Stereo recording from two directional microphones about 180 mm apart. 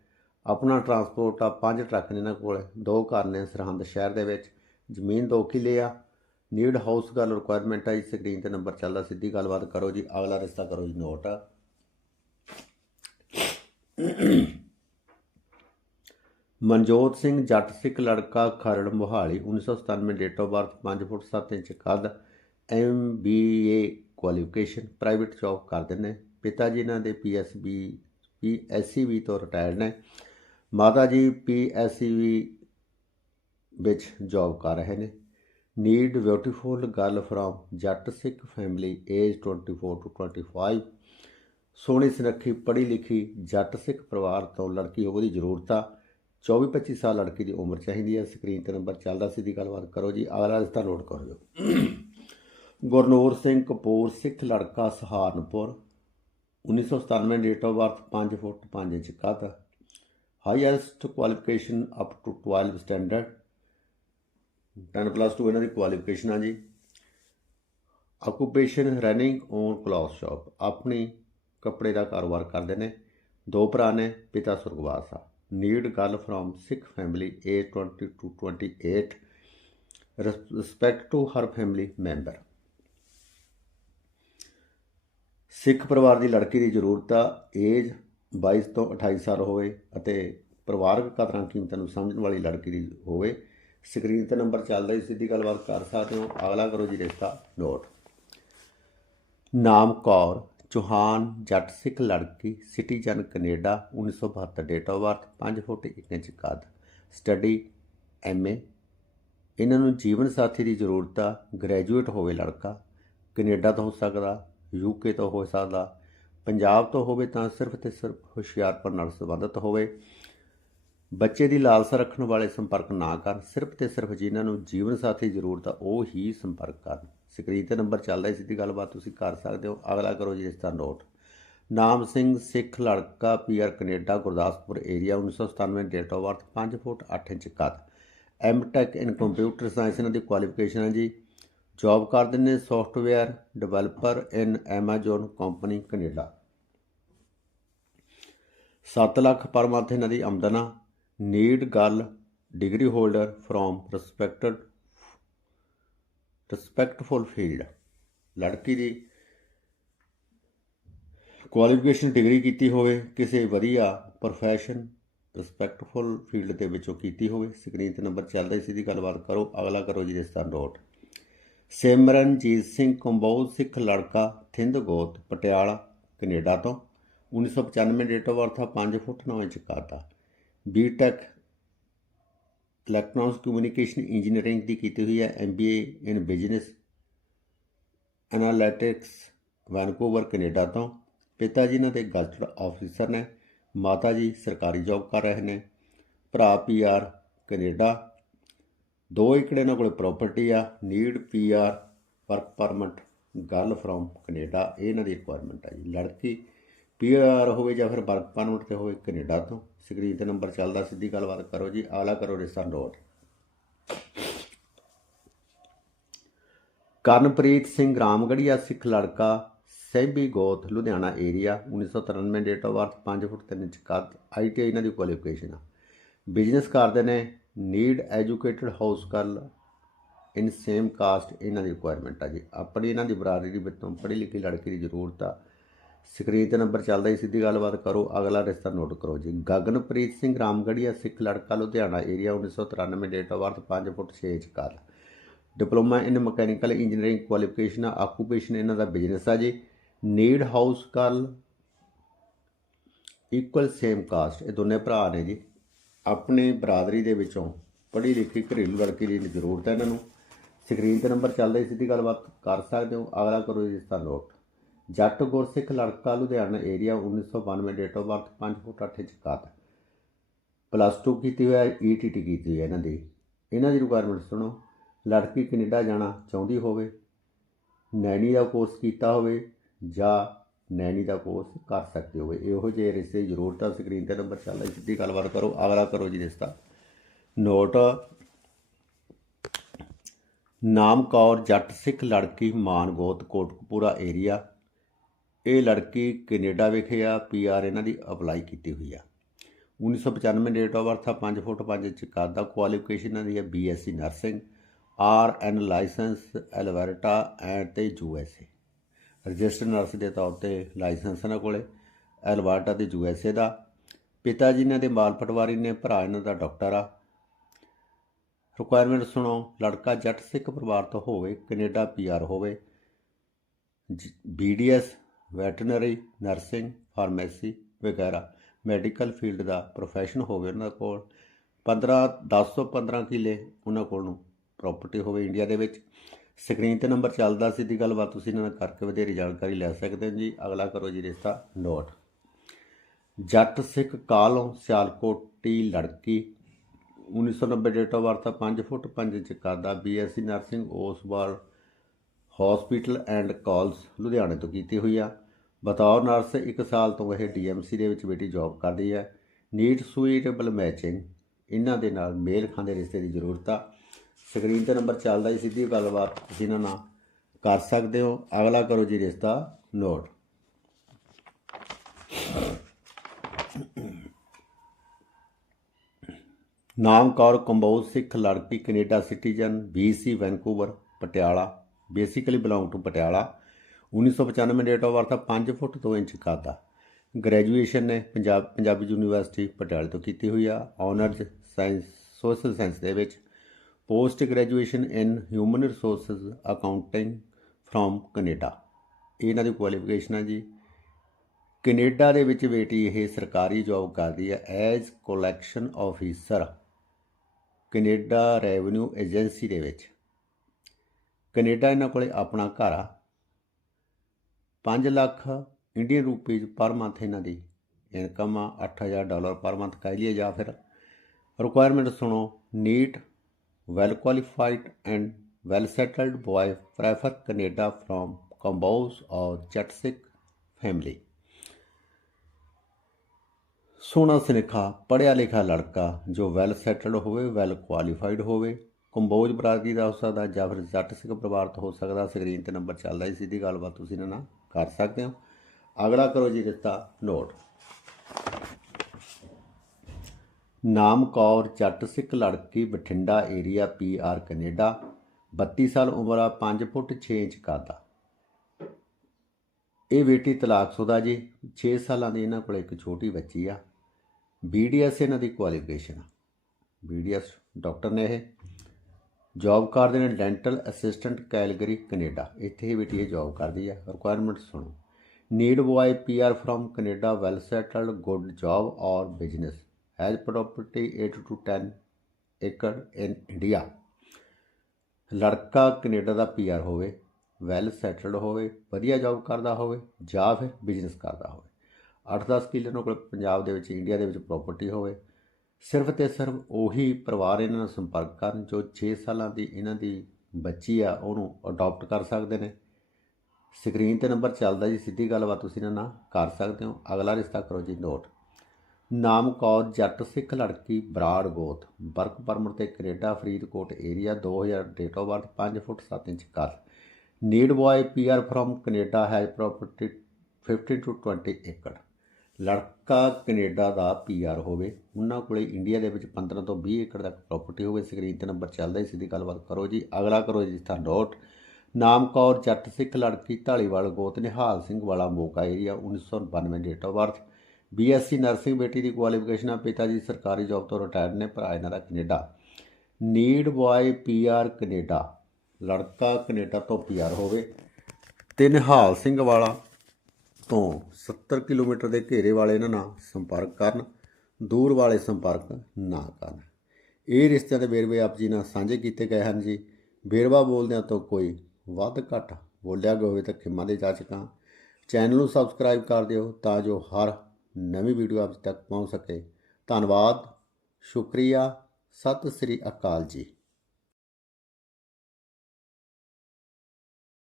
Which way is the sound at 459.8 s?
30° left (ahead or behind).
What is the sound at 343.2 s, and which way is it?
Speech, 35° left (ahead or behind).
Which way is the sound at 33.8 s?
30° left (ahead or behind).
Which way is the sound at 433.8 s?
35° left (ahead or behind).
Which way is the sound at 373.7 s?
35° left (ahead or behind).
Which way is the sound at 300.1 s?
35° left (ahead or behind).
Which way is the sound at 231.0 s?
30° left (ahead or behind).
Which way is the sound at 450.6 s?
30° left (ahead or behind).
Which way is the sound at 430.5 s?
35° left (ahead or behind).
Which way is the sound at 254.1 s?
30° left (ahead or behind).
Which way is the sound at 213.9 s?
35° left (ahead or behind).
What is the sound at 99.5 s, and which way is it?
Speech, 30° left (ahead or behind).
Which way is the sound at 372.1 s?
35° left (ahead or behind).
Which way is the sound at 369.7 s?
35° left (ahead or behind).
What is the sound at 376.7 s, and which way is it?
Speech, 35° left (ahead or behind).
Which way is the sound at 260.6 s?
40° left (ahead or behind).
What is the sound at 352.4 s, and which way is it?
Speech, 35° left (ahead or behind).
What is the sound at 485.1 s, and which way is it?
Speech, 35° left (ahead or behind).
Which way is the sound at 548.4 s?
Centre (ahead or behind).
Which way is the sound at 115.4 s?
30° left (ahead or behind).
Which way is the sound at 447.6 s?
15° left (ahead or behind).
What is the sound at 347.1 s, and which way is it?
Speech, 30° left (ahead or behind).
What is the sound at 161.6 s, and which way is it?
Speech, 40° left (ahead or behind).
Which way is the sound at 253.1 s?
30° left (ahead or behind).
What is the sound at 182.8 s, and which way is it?
Speech, 40° left (ahead or behind).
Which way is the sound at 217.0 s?
30° left (ahead or behind).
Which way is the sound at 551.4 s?
15° left (ahead or behind).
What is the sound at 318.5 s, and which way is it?
Speech, 35° left (ahead or behind).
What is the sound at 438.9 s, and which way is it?
Speech, 35° left (ahead or behind).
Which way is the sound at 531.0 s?
35° left (ahead or behind).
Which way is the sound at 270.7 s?
35° left (ahead or behind).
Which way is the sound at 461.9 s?
30° left (ahead or behind).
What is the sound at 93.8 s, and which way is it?
Speech, 40° left (ahead or behind).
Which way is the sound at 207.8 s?
45° left (ahead or behind).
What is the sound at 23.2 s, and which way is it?
Speech, 30° left (ahead or behind).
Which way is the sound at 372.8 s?
10° left (ahead or behind).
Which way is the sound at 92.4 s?
40° left (ahead or behind).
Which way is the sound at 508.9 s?
30° left (ahead or behind).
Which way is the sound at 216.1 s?
25° left (ahead or behind).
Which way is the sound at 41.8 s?
35° left (ahead or behind).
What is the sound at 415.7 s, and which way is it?
Speech, 35° left (ahead or behind).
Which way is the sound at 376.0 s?
35° left (ahead or behind).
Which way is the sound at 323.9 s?
35° left (ahead or behind).